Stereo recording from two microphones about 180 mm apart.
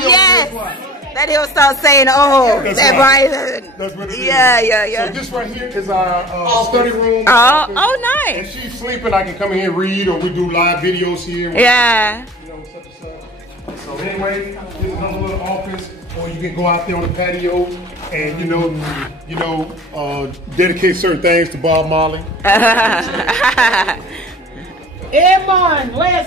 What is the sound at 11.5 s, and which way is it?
A woman's voice, 10° left (ahead or behind).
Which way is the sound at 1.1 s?
20° left (ahead or behind).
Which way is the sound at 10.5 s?
55° left (ahead or behind).